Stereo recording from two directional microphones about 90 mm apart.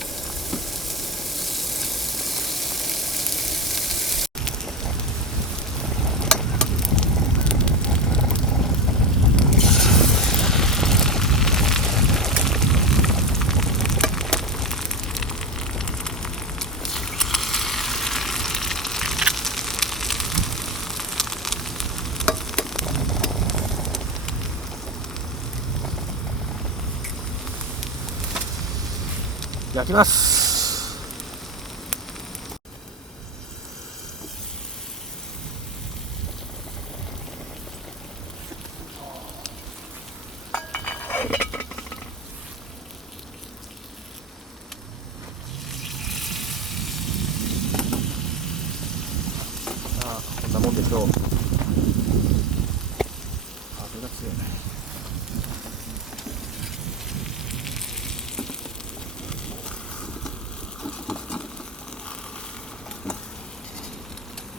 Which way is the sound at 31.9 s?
5° left (ahead or behind).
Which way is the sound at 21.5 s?
5° left (ahead or behind).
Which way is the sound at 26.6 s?
5° left (ahead or behind).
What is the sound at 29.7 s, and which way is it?
Snake, 45° right (ahead or behind).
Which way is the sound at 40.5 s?
15° left (ahead or behind).